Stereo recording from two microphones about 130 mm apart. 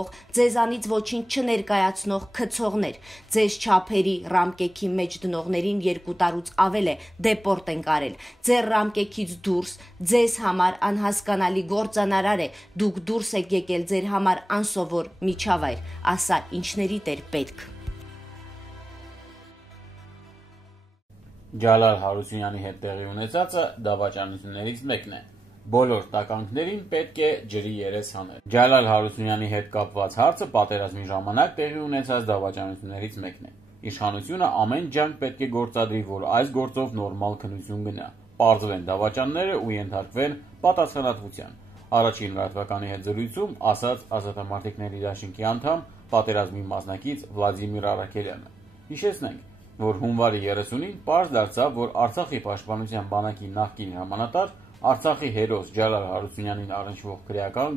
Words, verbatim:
ձեզանից ոչինչ չներկայացնող քցողներ, ձեզ չափերի ռամկեքի մեջ դնողներին երկու տարուց ավել է դեպորտ ենք արել, ձեր ռամկեքից դուրս, ձեզ համար անհասկանալի գործանարար է, դուք դուրս եք եկել ձեր համար անսովոր միջավայր, ասա ինչներիդ էր պետք։ Ջալալ Հարությունյանի հետ տեղի ունեցածը դավաճանություններից մեկն է։ Բոլոր տականքներին պետք է ջրի երես հանել։ Ջալալ Հարությունյանի հետ կապված հարցը պատերազմի ժամանակ տեղի ունեցած դավաճանություններից մեկն է։ Իշխանությունը ամեն ջանք պետք է գործադրի, որ այս գործով նորմալ քննություն գնա, պարզվեն դավաճանները ու ենթարկվեն պատասխանատվության։ Առաջին լրատվականի հետ զրույցում ասաց Ազատամարտիկների դաշինքի անդամ պատերազմի մասնակից Վլադիմիր Արաքելյանը։ Հիշեցնենք, որ հունվարի երեսունին պարզ դարձավ, որ Արցախի պաշտպանության բանակի նախկին հրամանատար Արցախի հերոս Ջալալ Հարությունյանին առնչվող քրեական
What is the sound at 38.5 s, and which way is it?
Speech, 15° left (ahead or behind).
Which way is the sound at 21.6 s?
20° left (ahead or behind).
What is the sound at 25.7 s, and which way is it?
Speech, 20° left (ahead or behind).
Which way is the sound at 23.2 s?
35° left (ahead or behind).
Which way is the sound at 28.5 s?
15° left (ahead or behind).